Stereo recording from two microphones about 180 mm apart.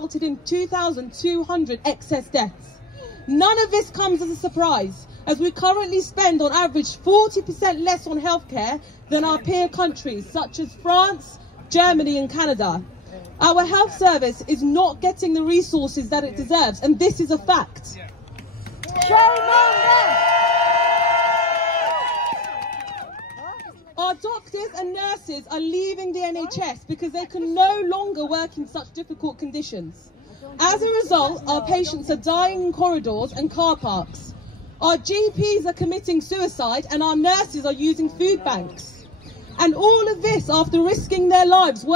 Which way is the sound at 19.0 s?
35° left (ahead or behind).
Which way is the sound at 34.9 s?
20° left (ahead or behind).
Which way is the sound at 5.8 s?
50° left (ahead or behind).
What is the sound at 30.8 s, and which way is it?
Speech, 45° left (ahead or behind).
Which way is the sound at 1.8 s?
50° left (ahead or behind).